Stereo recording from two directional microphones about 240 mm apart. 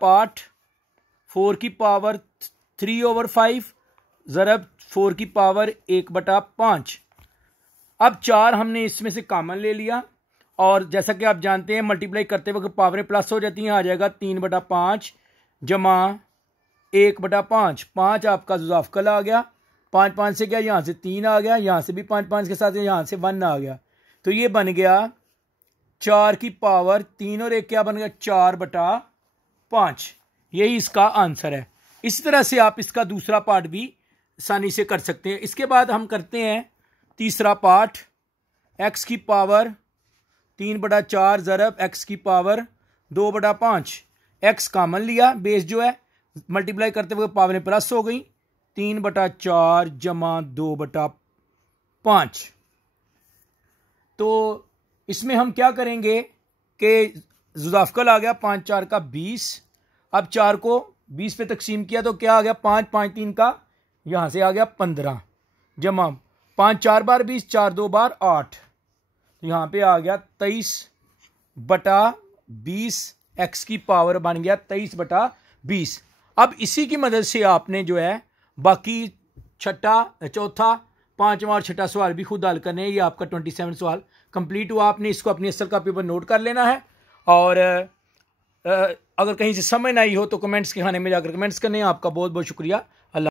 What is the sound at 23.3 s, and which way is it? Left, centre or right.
Speech, centre.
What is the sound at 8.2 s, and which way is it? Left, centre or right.
Speech, centre.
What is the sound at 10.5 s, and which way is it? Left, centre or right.
Speech, centre.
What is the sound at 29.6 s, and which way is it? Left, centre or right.
Speech, centre.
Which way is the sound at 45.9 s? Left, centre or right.
Centre.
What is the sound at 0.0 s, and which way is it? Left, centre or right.
Speech, centre.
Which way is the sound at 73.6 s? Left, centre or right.
Centre.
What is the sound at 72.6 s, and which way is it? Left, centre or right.
Speech, centre.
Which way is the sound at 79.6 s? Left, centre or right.
Centre.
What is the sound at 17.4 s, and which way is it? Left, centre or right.
Speech, centre.